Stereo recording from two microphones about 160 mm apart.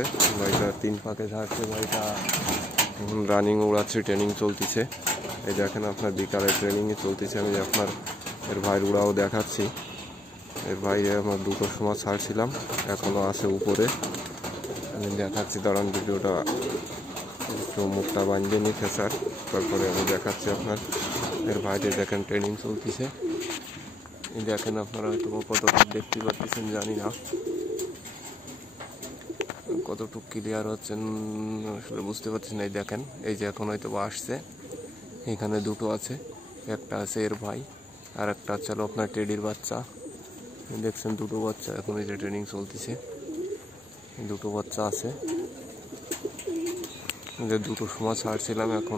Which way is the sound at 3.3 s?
10° left (ahead or behind).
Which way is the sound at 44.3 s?
10° left (ahead or behind).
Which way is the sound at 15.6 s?
20° left (ahead or behind).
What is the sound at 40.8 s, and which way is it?
Speech, 15° left (ahead or behind).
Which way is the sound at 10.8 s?
15° left (ahead or behind).